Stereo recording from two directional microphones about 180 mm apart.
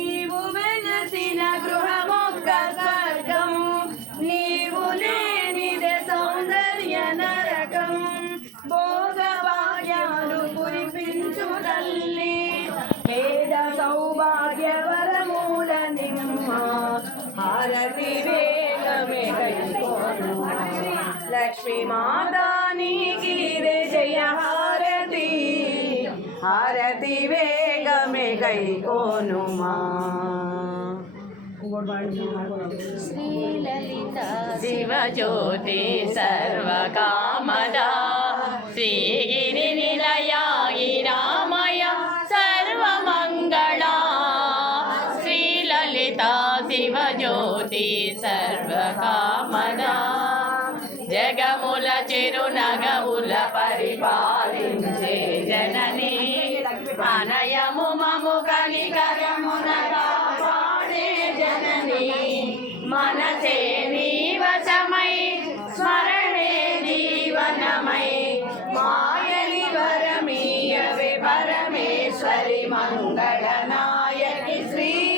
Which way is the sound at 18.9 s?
25° left (ahead or behind).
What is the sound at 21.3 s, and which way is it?
Speech, 15° left (ahead or behind).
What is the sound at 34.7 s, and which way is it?
Music, 15° left (ahead or behind).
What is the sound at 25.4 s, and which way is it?
Music, 15° left (ahead or behind).